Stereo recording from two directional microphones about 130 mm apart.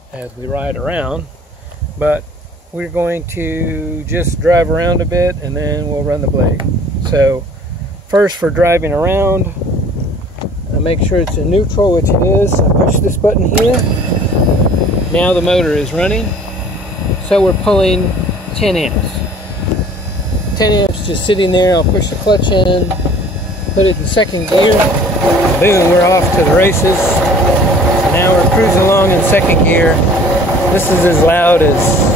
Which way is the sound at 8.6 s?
20° right (ahead or behind).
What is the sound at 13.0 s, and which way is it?
Speech, 90° left.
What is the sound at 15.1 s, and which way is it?
Speech, 5° left (ahead or behind).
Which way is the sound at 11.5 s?
35° left (ahead or behind).